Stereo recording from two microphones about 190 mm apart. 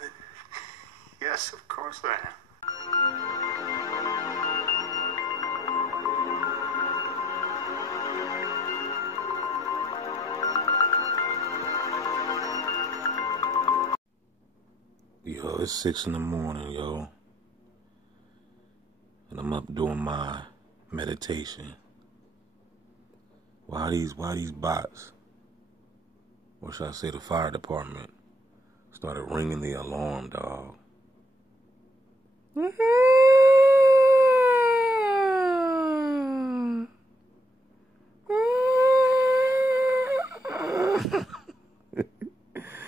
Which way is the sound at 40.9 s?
Centre (ahead or behind).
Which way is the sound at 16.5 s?
25° right (ahead or behind).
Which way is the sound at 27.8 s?
10° right (ahead or behind).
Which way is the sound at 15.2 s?
15° right (ahead or behind).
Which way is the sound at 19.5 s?
25° right (ahead or behind).